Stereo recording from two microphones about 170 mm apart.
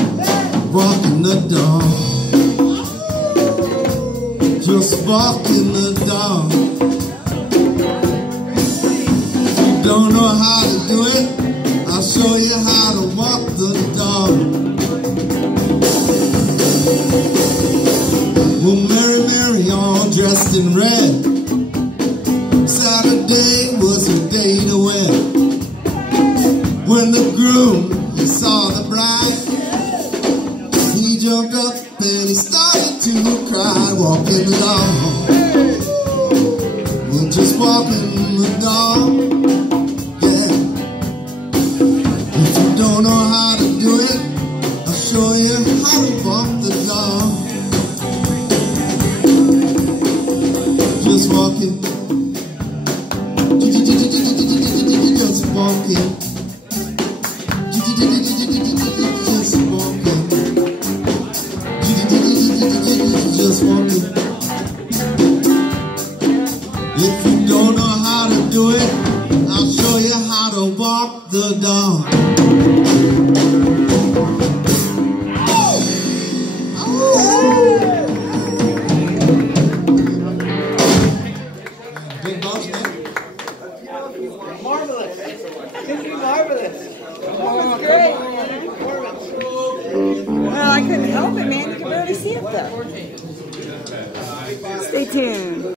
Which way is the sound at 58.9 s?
30° left (ahead or behind).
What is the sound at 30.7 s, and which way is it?
Music, 30° left (ahead or behind).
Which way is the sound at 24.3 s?
30° left (ahead or behind).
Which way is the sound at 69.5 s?
30° left (ahead or behind).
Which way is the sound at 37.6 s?
25° left (ahead or behind).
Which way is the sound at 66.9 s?
25° left (ahead or behind).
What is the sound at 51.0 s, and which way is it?
Music, 30° left (ahead or behind).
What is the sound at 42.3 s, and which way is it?
Music, 30° left (ahead or behind).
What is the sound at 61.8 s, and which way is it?
Music, 30° left (ahead or behind).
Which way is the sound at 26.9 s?
30° left (ahead or behind).